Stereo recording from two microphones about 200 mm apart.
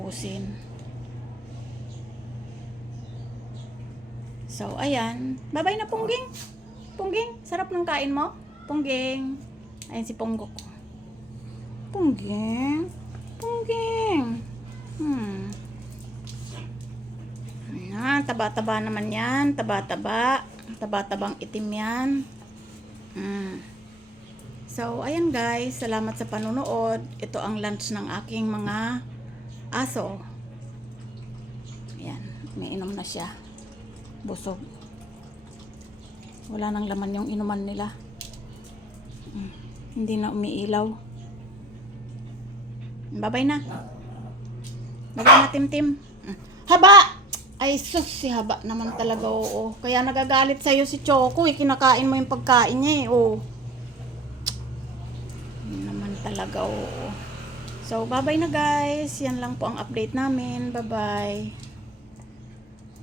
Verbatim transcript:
Pusin. So, ayan. Bye-bye na, Pungging. Pungging, sarap ng kain mo? Pungging. Ayan si Ponggok. Pungging. Pungging. Hmm. Ayan, taba-taba naman yan. Taba-taba. Taba-tabang itim yan. Hmm. So, ayan guys. Salamat sa panunood. Ito ang lunch ng aking mga aso. Ayan. May inom na siya. Busog. Wala nang laman yung inuman nila. Hmm. Hindi na umiilaw. Babay na. Babay na, Tim-Tim. Haba! Ay, sus, si Haba naman talaga, oo. Kaya nagagalit sa'yo si Choco, eh. Kinakain mo yung pagkain niya, eh, oo. Yun naman talaga, oo. So, babay na, guys. Yan lang po ang update namin. Bye-bye.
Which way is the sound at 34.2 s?
30° left (ahead or behind).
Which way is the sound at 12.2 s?
15° left (ahead or behind).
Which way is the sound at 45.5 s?
5° right (ahead or behind).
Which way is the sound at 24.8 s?
5° right (ahead or behind).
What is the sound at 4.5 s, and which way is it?
A woman's voice, centre (ahead or behind).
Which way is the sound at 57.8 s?
Centre (ahead or behind).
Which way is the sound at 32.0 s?
15° left (ahead or behind).